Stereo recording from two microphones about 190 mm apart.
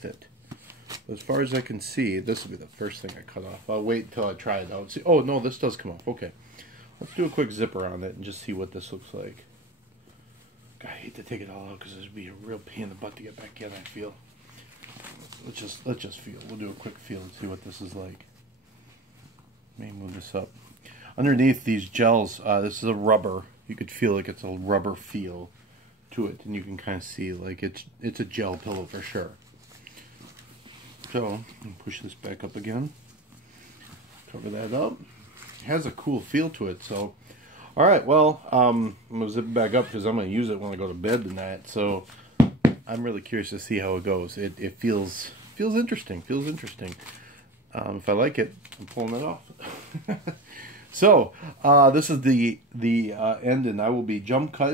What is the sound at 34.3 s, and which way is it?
Speech, 40° right (ahead or behind).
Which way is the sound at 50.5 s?
45° right (ahead or behind).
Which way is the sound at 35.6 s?
45° right (ahead or behind).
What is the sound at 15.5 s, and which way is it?
Speech, 45° right (ahead or behind).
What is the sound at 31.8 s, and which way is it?
Speech, 40° right (ahead or behind).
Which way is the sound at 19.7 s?
45° right (ahead or behind).